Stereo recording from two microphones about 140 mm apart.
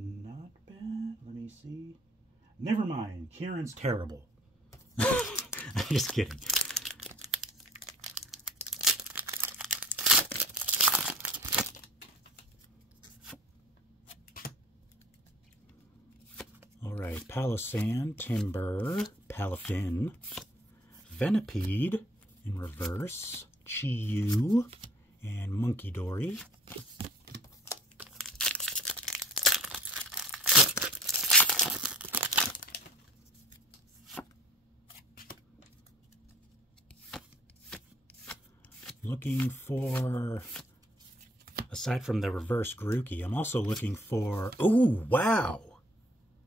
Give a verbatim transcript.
Not bad. Let me see. Never mind. Kieran's terrible. I'm just kidding. All right. Palossand, Timburr, Palafin, Venipede in reverse, Chi-Yu, and Munkidori. Looking for, aside from the reverse Grookey, I'm also looking for, oh, wow!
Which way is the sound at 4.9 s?
10° left (ahead or behind).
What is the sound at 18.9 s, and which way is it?
Speech, 5° left (ahead or behind).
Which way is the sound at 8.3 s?
5° right (ahead or behind).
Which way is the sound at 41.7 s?
Centre (ahead or behind).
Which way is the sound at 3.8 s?
45° right (ahead or behind).